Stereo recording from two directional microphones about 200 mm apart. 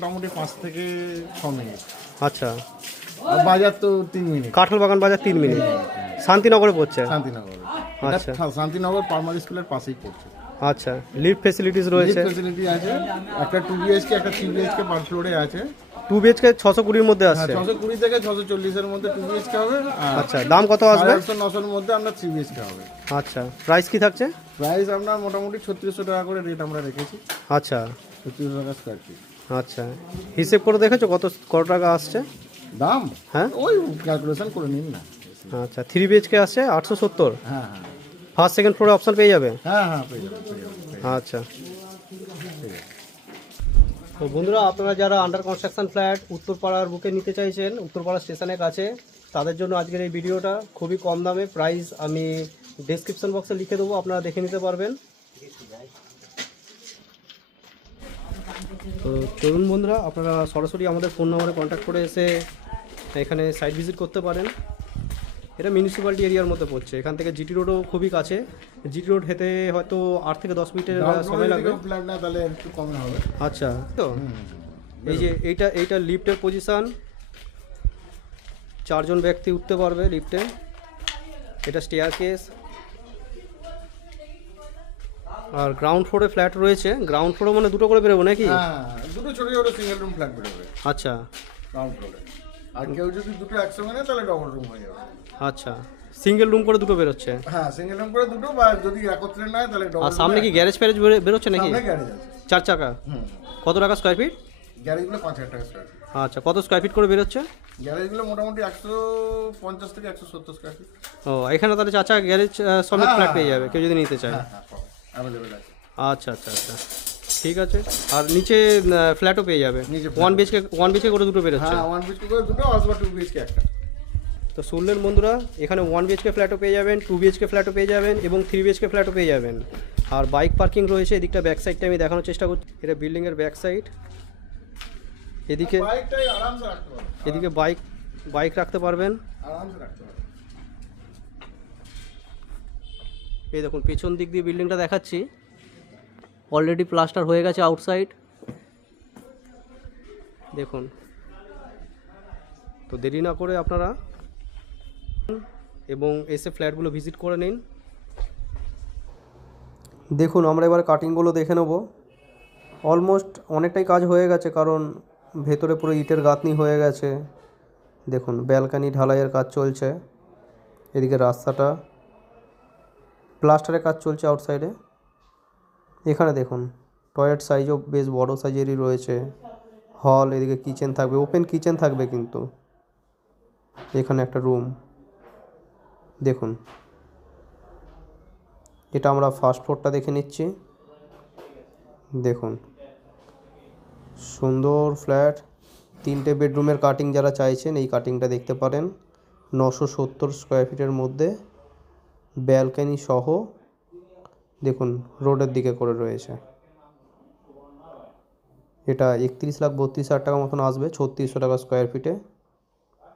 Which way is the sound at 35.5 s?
15° left (ahead or behind).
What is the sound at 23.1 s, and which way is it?
Speech, 15° left (ahead or behind).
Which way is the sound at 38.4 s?
15° left (ahead or behind).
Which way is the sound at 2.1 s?
15° left (ahead or behind).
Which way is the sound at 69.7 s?
55° left (ahead or behind).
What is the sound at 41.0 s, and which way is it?
Speech, 15° left (ahead or behind).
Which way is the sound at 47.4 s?
10° left (ahead or behind).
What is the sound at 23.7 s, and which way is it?
Speech, 15° left (ahead or behind).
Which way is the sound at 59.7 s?
55° left (ahead or behind).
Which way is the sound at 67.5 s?
30° left (ahead or behind).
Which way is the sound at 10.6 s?
15° left (ahead or behind).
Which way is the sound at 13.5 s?
15° left (ahead or behind).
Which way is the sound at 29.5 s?
15° left (ahead or behind).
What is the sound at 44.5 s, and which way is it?
Speech, 20° left (ahead or behind).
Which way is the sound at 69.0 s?
35° left (ahead or behind).